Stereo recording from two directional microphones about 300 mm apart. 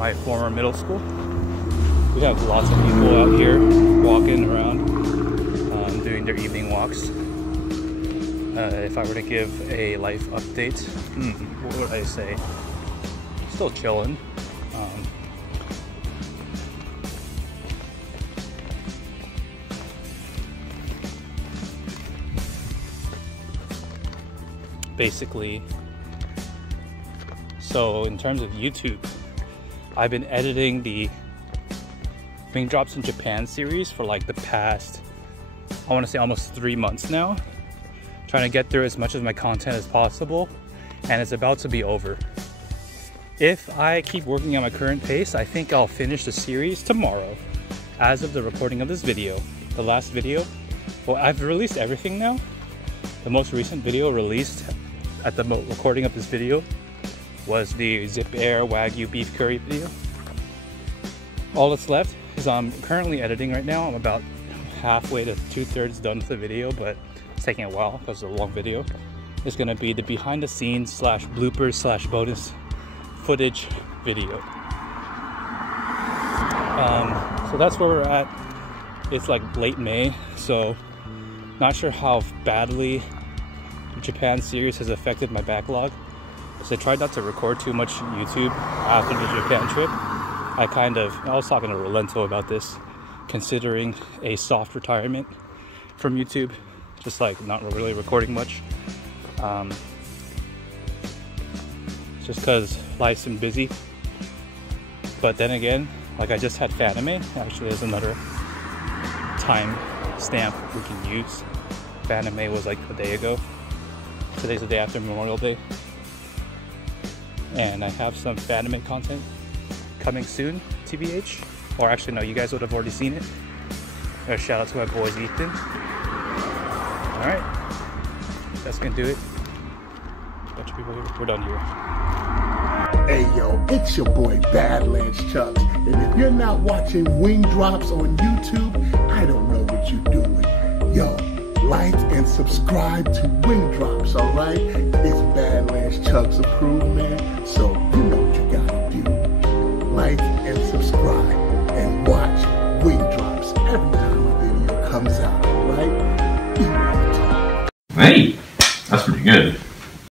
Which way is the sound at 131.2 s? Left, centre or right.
Centre.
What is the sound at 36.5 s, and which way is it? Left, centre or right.
Speech, centre.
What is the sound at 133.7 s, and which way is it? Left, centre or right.
Speech, centre.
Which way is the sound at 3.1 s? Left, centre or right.
Right.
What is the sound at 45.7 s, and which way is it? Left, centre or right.
Speech, right.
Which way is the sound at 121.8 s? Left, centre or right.
Right.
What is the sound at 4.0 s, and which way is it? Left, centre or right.
Speech, centre.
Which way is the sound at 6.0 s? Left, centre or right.
Right.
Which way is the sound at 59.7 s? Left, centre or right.
Centre.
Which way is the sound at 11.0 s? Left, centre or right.
Centre.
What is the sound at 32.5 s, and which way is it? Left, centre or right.
Speech, right.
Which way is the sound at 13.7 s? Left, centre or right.
Right.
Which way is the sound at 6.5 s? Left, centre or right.
Right.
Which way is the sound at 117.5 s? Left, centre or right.
Right.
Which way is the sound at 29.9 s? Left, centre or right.
Right.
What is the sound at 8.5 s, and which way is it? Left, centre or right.
Speech, right.